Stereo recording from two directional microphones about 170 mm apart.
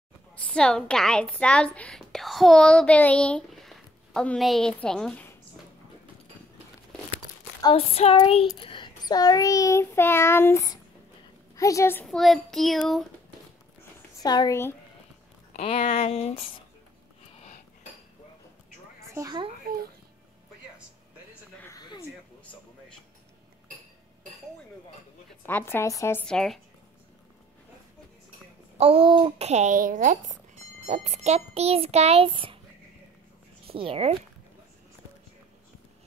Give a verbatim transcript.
So guys, that was totally amazing. Oh, sorry, sorry fans. I just flipped you. Sorry. And say hi. But yes, that is another good example of sublimation. Before we move on to look at That's my sister. Okay, let's let's get these guys here.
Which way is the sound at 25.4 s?
10° left (ahead or behind).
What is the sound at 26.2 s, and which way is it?
Speech, 5° left (ahead or behind).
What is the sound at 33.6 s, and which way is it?
Speech, 35° right (ahead or behind).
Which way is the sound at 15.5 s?
40° left (ahead or behind).